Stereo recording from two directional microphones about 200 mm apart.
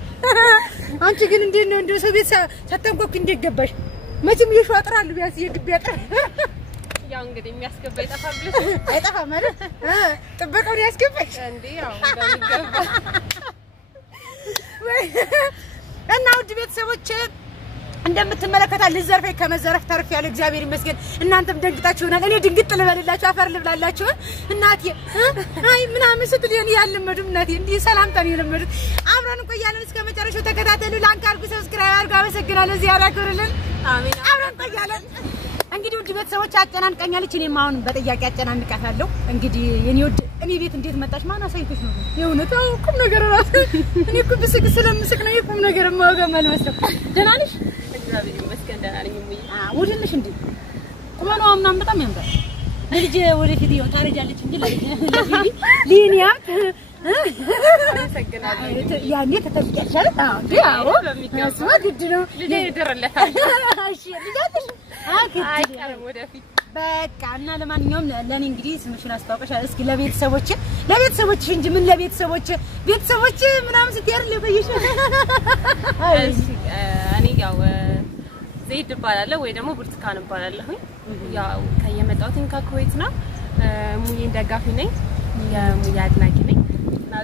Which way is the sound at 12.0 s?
20° left (ahead or behind).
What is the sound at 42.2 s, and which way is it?
Speech, 15° left (ahead or behind).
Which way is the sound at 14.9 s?
15° left (ahead or behind).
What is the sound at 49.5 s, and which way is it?
Speech, 15° left (ahead or behind).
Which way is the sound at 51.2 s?
20° left (ahead or behind).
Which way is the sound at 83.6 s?
5° right (ahead or behind).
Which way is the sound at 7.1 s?
Centre (ahead or behind).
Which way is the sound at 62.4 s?
5° right (ahead or behind).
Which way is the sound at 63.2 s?
20° left (ahead or behind).